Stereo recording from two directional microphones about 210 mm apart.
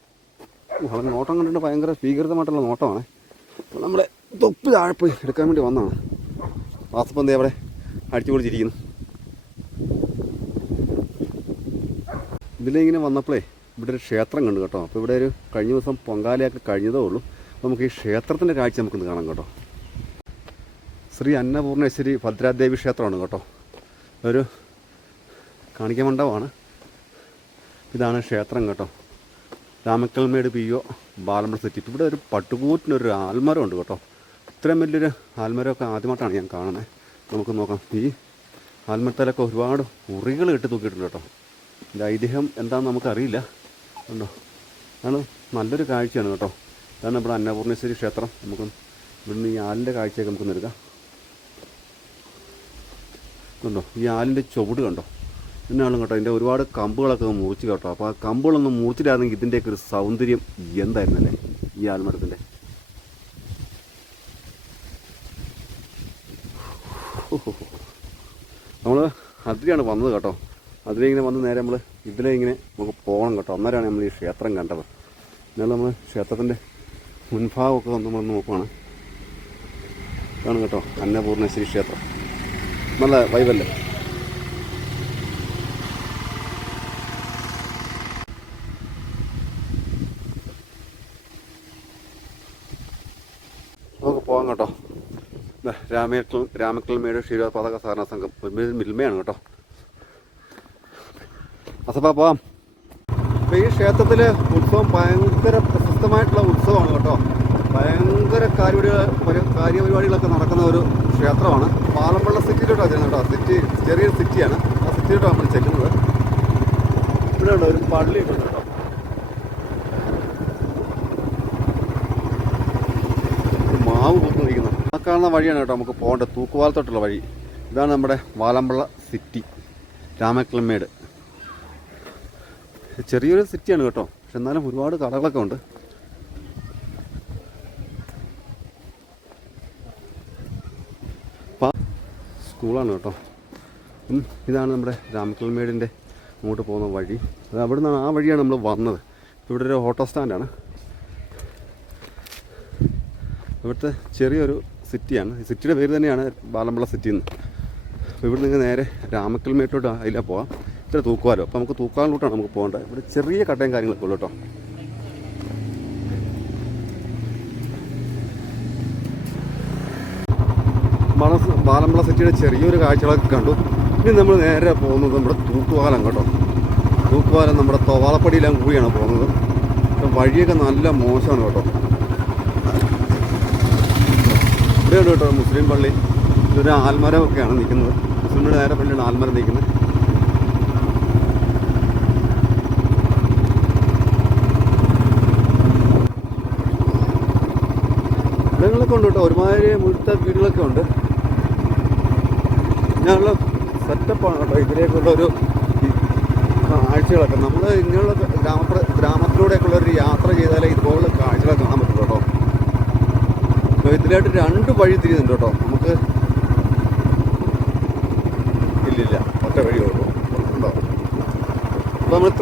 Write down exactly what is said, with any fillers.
അവൻ നോട്ടം കണ്ടിട്ട് ഭയങ്കര ഭീകരമായിട്ടുള്ള നോട്ടമാണ്. നമ്മളെ തൊപ്പി താഴെ പോയി എടുക്കാൻ വേണ്ടി വന്നതാണ്. വാസപ്പം എന്തേ അവിടെ അടിച്ചു പൊളിച്ചിരിക്കുന്നു. ഇതിലിങ്ങനെ വന്നപ്പോഴേ ഇവിടെ ഒരു ക്ഷേത്രം കണ്ടു കേട്ടോ. അപ്പോൾ ഇവിടെ ഒരു കഴിഞ്ഞ ദിവസം പൊങ്കാലയൊക്കെ കഴിഞ്ഞതേ ഉള്ളൂ. അപ്പോൾ നമുക്ക് ഈ ക്ഷേത്രത്തിൻ്റെ കാഴ്ച നമുക്കൊന്ന് കാണാം കേട്ടോ. ശ്രീ അന്നപൂർണേശ്വരി ഭദ്രാദേവി ക്ഷേത്രമാണ് കേട്ടോ. ഒരു കാണിക്ക മണ്ഡപമാണ്. ഇതാണ് ക്ഷേത്രം കേട്ടോ. Ramakkalmedu P O ബാലമ്പ settee. ഇവിടെ ഒരു പട്ടുകൂറ്റിനൊരു ആൽമരം ഉണ്ട് കേട്ടോ. ഇത്രയും വലിയൊരു ആൽമരമൊക്കെ ആദ്യമായിട്ടാണ് ഞാൻ കാണുന്നത്. നമുക്ക് നോക്കാം. ഈ ആൽമരത്തിലൊക്കെ ഒരുപാട് ഉറികൾ ഇട്ട് തൂക്കിയിട്ടുണ്ട് കേട്ടോ. ഇതിൻ്റെ ഐതിഹ്യം എന്താണെന്ന് നമുക്കറിയില്ല. ഉണ്ടോ? അതാണ് നല്ലൊരു കാഴ്ചയാണ് കേട്ടോ. ഇതാണ് ഇവിടെ അന്നപൂർണേശ്വരി ക്ഷേത്രം. നമുക്ക് ഇവിടുന്ന് ഈ ആലിൻ്റെ കാഴ്ചയൊക്കെ നമുക്കൊന്ന് എടുക്കാം. കണ്ടോ? ഈ ആലിൻ്റെ ചുവട് കണ്ടോ? എന്നാണ് കേട്ടോ. ഇതിൻ്റെ ഒരുപാട് കമ്പുകളൊക്കെ മുറിച്ച് കേട്ടോ. അപ്പോൾ ആ കമ്പുകളൊന്നും മുറിച്ചിട്ടായിരുന്നെങ്കിൽ ഇതിൻ്റെയൊക്കെ ഒരു സൗന്ദര്യം എന്തായിരുന്നല്ലേ ഈ ആൽമരത്തിൻ്റെ. നമ്മൾ അതിലെയാണ് വന്നത് കേട്ടോ. അതിലെ ഇങ്ങനെ വന്ന് നേരെ നമ്മൾ ഇതിലെ ഇങ്ങനെ നമുക്ക് പോകണം കേട്ടോ. അന്നേരമാണ് നമ്മൾ ഈ ക്ഷേത്രം കണ്ടത്. എന്നാലും നമ്മൾ ക്ഷേത്രത്തിൻ്റെ മുൻഭാഗമൊക്കെ വന്ന് നമ്മൾ നോക്കുകയാണ്. ഇതാണ് കേട്ടോ അന്നപൂർണേശ്വരി ക്ഷേത്രം. നല്ല വൈബല്ലേ. നമുക്ക് പോകാം കേട്ടോ. രാമക്കൽ രാമക്കൽമേട് ക്ഷീരോത്പാദക സഹകരണ സംഘം മിൽമയാണ് കേട്ടോ. അസപ്പാ പോവാം. അപ്പോൾ ഈ ക്ഷേത്രത്തിൽ ഉത്സവം ഭയങ്കര പ്രശസ്തമായിട്ടുള്ള ഉത്സവമാണ് കേട്ടോ. ഭയങ്കര കാര്യപരിപാടികൾ കാര്യപരിപാടികളൊക്കെ നടക്കുന്ന ഒരു ക്ഷേത്രമാണ്. പാലമ്പള്ള സിറ്റിയിലോട്ടാണ് ചെല്ലുന്നത് കേട്ടോ. സിറ്റി ചെറിയൊരു സിറ്റിയാണ്. ആ സിറ്റിയിലോട്ടാണ് നമ്മൾ ചെല്ലുന്നത്. ഇവിടെ ഉണ്ട് ഒരു പള്ളി ഉണ്ട് കേട്ടോ. മാവ് പൂത്തുനിൽക്കുന്നത് ആ കാണുന്ന വഴിയാണ് കേട്ടോ നമുക്ക് പോകേണ്ടത്. തൂക്കുപാലത്തോട്ടുള്ള വഴി. ഇതാണ് നമ്മുടെ വാലമ്പള്ള സിറ്റി, രാമക്കൽമേട്. ചെറിയൊരു സിറ്റിയാണ് കേട്ടോ. പക്ഷെ എന്നാലും ഒരുപാട് കടകളൊക്കെ ഉണ്ട്. സ്കൂളാണ് കേട്ടോ. ഇതാണ് നമ്മുടെ രാമക്കൽമേടിൻ്റെ അങ്ങോട്ട് പോകുന്ന വഴി. അത് അവിടെ നിന്നാണ്, ആ വഴിയാണ് നമ്മൾ വന്നത്. ഇവിടെ ഒരു ഓട്ടോ സ്റ്റാൻഡാണ്. ഇവിടുത്തെ ചെറിയൊരു സിറ്റിയാണ്. ഈ സിറ്റിയുടെ പേര് തന്നെയാണ് വാലമ്പള്ള സിറ്റി എന്ന്. അപ്പോൾ ഇവിടെ നിന്ന് നേരെ രാമക്കൽമേട്ടോട്ട് അതിലാണ് പോകാം. ഇത്ര തൂക്കുവാലോ. അപ്പോൾ നമുക്ക് തൂക്കുവാലിലോട്ടാണ് നമുക്ക് പോകേണ്ടത്. ഇവിടെ ചെറിയ കട്ടയും കാര്യങ്ങളൊക്കെ ഉള്ളൂ കേട്ടോ. വാലമ്പള്ള സിറ്റിയുടെ ചെറിയൊരു കാഴ്ചകളൊക്കെ കണ്ടു. ഇനി നമ്മൾ നേരെ പോകുന്നത് നമ്മുടെ തൂക്കുപാലം കേട്ടോ. തൂക്കുപാലം നമ്മുടെ തോവാളപ്പടിയിലും കൂടിയാണ് പോകുന്നത്. വഴിയൊക്കെ നല്ല മോശമാണ് കേട്ടോ. ഇവിടെയുണ്ട് കേട്ടോ മുസ്ലിം പള്ളി. ഇതൊരു ആൽമരമൊക്കെയാണ് നിൽക്കുന്നത്. മുസ്ലിമിൻ്റെ നേരെ പള്ളിയാണ് ആൽമരം നിൽക്കുന്നത്. ഇടങ്ങളൊക്കെ ഉണ്ട് കേട്ടോ. ഒരുമാതിരി മുഴുത്ത വീടുകളൊക്കെ ഉണ്ട്. ഇങ്ങനെയുള്ള സെറ്റപ്പാണ് കേട്ടോ ഇതിലേക്കുള്ളൊരു കാഴ്ചകളൊക്കെ. നമ്മൾ ഇങ്ങനെയുള്ള ഗ്രാമപ്ര ഗ്രാമത്തിലൂടെയൊക്കെയുള്ളൊരു യാത്ര ചെയ്താലേ ഇതുപോലുള്ള കാഴ്ചകളൊക്കെ കാണാൻ പറ്റും കേട്ടോ. അപ്പോൾ ഇതിലായിട്ട് രണ്ട് വഴി തിരിയുന്നുണ്ട് കേട്ടോ. നമുക്ക് ഇല്ലില്ല, ഒറ്റ വഴിയേ ഉള്ളൂ. അപ്പോൾ നമ്മൾ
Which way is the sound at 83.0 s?
5° right (ahead or behind).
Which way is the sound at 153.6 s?
Centre (ahead or behind).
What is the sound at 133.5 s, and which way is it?
Speech, centre (ahead or behind).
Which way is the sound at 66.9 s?
10° right (ahead or behind).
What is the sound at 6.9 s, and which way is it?
Speech, centre (ahead or behind).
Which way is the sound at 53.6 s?
Centre (ahead or behind).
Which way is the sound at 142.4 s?
Centre (ahead or behind).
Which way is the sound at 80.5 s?
Centre (ahead or behind).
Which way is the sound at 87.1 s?
15° left (ahead or behind).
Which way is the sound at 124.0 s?
5° left (ahead or behind).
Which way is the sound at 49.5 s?
10° right (ahead or behind).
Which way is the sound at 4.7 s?
15° right (ahead or behind).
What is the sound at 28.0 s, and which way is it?
Speech, centre (ahead or behind).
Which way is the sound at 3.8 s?
25° right (ahead or behind).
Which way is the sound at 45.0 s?
Centre (ahead or behind).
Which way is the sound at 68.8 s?
10° right (ahead or behind).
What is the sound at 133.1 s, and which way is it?
Speech, centre (ahead or behind).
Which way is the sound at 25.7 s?
Centre (ahead or behind).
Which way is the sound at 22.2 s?
5° right (ahead or behind).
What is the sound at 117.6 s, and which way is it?
Speech, 10° right (ahead or behind).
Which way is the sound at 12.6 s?
Centre (ahead or behind).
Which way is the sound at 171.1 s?
Centre (ahead or behind).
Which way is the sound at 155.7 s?
Centre (ahead or behind).